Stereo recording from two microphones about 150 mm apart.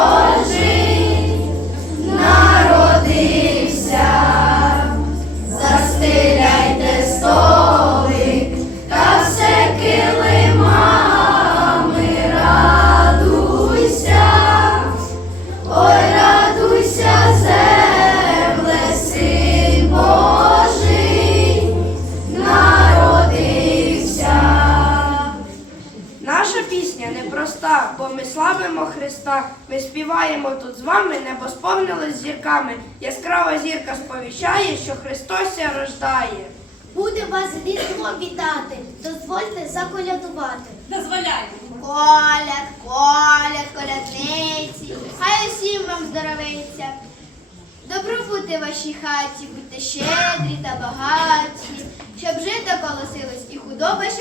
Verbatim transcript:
Непроста, бо ми славимо Христа, ми співаємо тут з вами, небо сповнилось зірками, яскрава зірка сповіщає, що Христос ся рождає. Буде вас Різдво вітати, дозвольте заколядувати. Дозволяємо. Коляд, коляд, колядниці, хай усім вам здоровиться. Добробути вашій хаті, будьте щедрі та багаті, щоб жито колосилось і худоба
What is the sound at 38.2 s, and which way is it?
A woman's voice, 5° right (ahead or behind).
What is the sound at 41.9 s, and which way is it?
Speech, 20° left (ahead or behind).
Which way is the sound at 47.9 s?
10° left (ahead or behind).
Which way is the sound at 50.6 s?
10° left (ahead or behind).